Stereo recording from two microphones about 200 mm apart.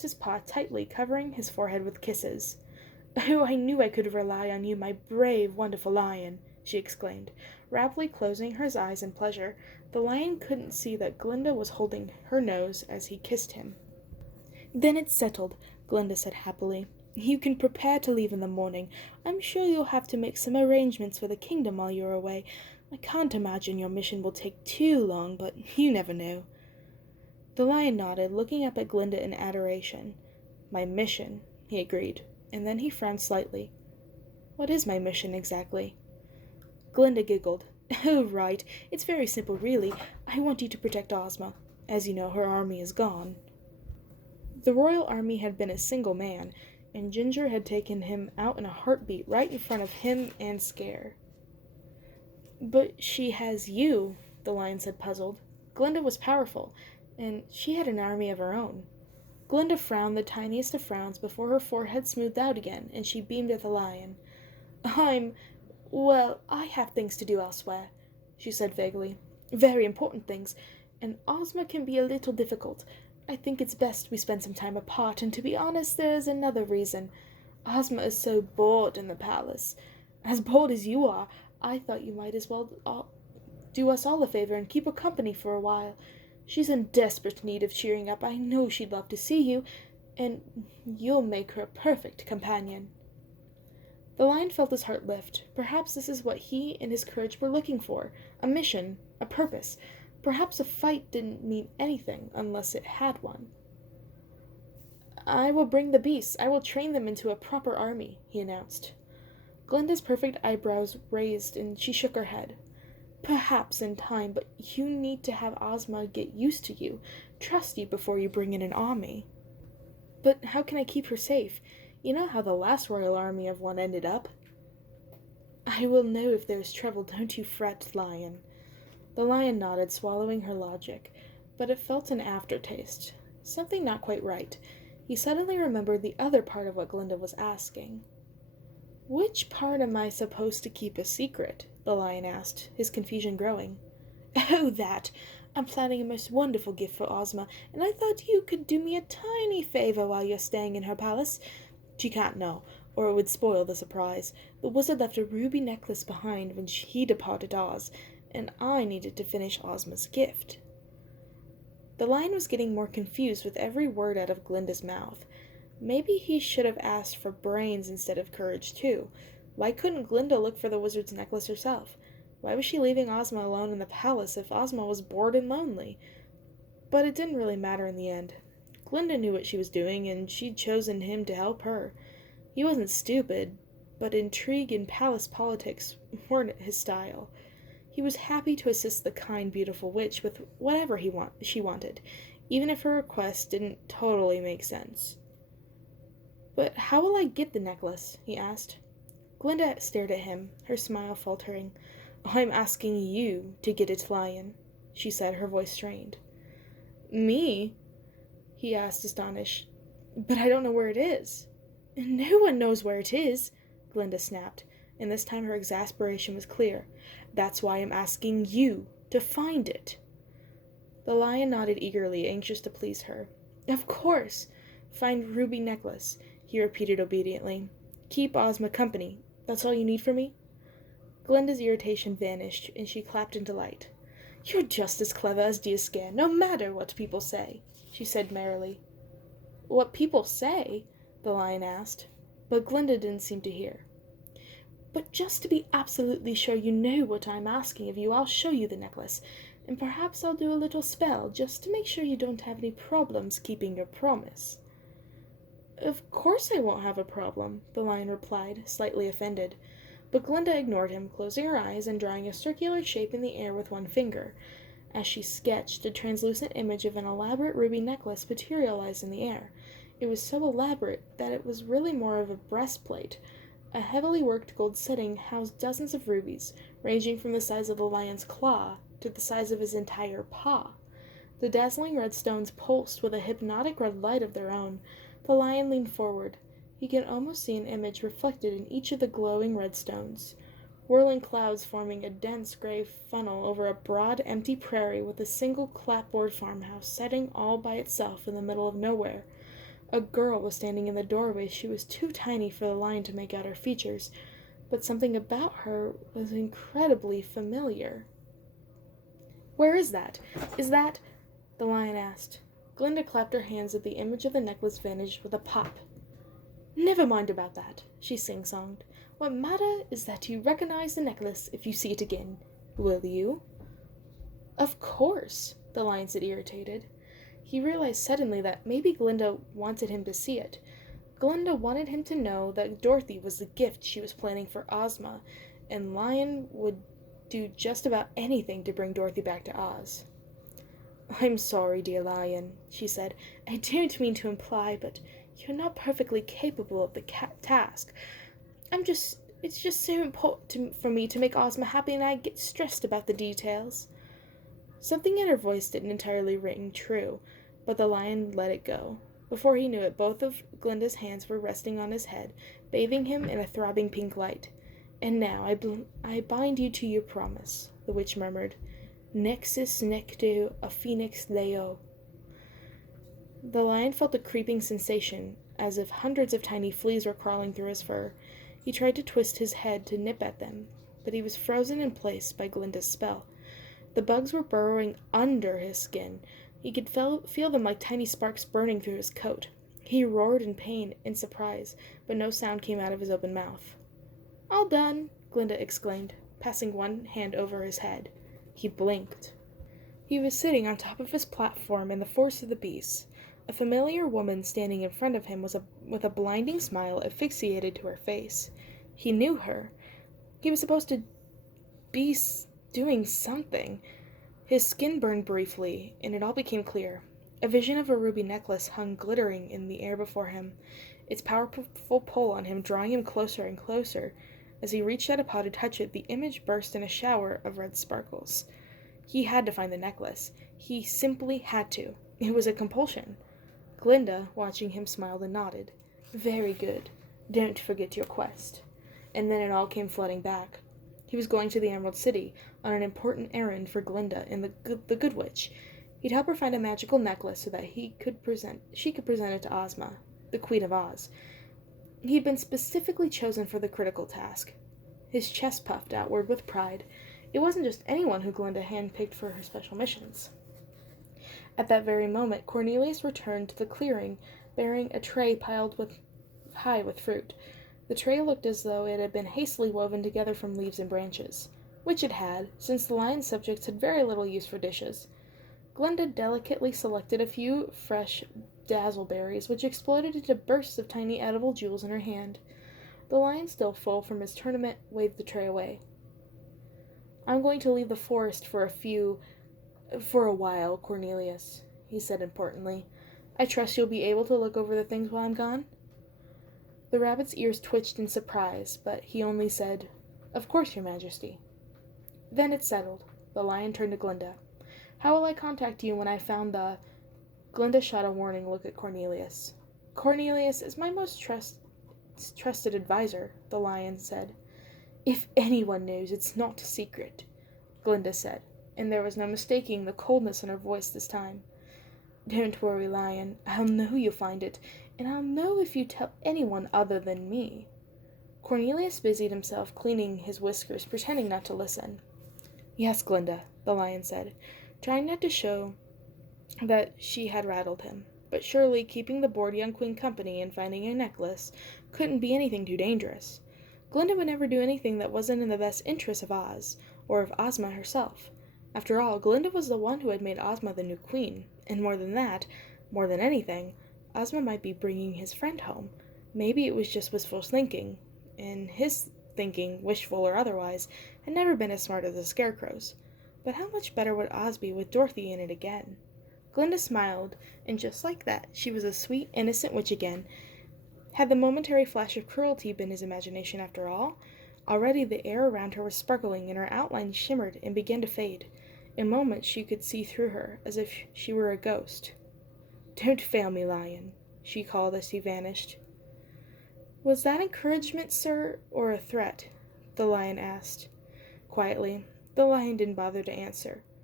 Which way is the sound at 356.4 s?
45° right (ahead or behind).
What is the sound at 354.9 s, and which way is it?
A woman's voice, 45° right (ahead or behind).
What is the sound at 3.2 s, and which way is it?
Speech, 35° right (ahead or behind).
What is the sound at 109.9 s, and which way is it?
Speech, 40° right (ahead or behind).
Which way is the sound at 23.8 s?
40° right (ahead or behind).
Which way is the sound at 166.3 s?
45° right (ahead or behind).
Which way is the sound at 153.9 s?
45° right (ahead or behind).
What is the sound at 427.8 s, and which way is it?
A woman's voice, 45° right (ahead or behind).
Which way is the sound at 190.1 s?
45° right (ahead or behind).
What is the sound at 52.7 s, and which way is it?
A woman's voice, 35° right (ahead or behind).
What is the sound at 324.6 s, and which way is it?
A woman's voice, 45° right (ahead or behind).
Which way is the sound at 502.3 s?
45° right (ahead or behind).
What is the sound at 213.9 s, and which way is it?
Speech, 45° right (ahead or behind).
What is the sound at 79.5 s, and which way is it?
A woman's voice, 35° right (ahead or behind).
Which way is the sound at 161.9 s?
45° right (ahead or behind).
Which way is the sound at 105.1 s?
45° right (ahead or behind).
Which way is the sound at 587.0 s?
50° right (ahead or behind).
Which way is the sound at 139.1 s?
45° right (ahead or behind).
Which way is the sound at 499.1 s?
45° right (ahead or behind).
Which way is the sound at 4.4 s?
35° right (ahead or behind).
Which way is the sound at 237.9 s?
45° right (ahead or behind).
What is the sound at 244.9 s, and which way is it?
A woman's voice, 45° right (ahead or behind).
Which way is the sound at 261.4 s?
45° right (ahead or behind).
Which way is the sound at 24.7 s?
30° right (ahead or behind).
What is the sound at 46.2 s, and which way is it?
A woman's voice, 45° right (ahead or behind).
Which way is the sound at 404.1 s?
45° right (ahead or behind).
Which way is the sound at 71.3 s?
45° right (ahead or behind).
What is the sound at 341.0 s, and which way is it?
A woman's voice, 45° right (ahead or behind).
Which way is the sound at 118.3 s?
35° right (ahead or behind).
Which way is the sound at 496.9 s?
45° right (ahead or behind).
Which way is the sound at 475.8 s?
50° right (ahead or behind).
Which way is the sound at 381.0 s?
50° right (ahead or behind).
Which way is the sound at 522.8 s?
50° right (ahead or behind).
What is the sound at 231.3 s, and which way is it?
Speech, 45° right (ahead or behind).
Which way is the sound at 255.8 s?
45° right (ahead or behind).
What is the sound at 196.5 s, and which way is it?
Speech, 45° right (ahead or behind).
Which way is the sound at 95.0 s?
45° right (ahead or behind).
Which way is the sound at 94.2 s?
45° right (ahead or behind).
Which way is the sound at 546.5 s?
50° right (ahead or behind).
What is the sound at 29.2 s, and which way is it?
A woman's voice, 45° right (ahead or behind).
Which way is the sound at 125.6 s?
45° right (ahead or behind).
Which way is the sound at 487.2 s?
45° right (ahead or behind).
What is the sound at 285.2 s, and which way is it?
Speech, 45° right (ahead or behind).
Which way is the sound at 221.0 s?
45° right (ahead or behind).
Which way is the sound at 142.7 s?
50° right (ahead or behind).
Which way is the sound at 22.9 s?
30° right (ahead or behind).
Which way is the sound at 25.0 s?
45° right (ahead or behind).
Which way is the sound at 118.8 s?
35° right (ahead or behind).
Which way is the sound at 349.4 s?
45° right (ahead or behind).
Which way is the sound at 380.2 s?
45° right (ahead or behind).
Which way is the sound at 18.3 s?
40° right (ahead or behind).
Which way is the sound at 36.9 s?
45° right (ahead or behind).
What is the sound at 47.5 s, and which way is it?
A woman's voice, 35° right (ahead or behind).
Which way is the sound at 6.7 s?
45° right (ahead or behind).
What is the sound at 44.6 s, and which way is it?
A woman's voice, 45° right (ahead or behind).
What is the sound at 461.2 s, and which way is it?
A woman's voice, 45° right (ahead or behind).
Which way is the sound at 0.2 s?
40° right (ahead or behind).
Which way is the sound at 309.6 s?
45° right (ahead or behind).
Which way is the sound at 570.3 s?
45° right (ahead or behind).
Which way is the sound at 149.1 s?
40° right (ahead or behind).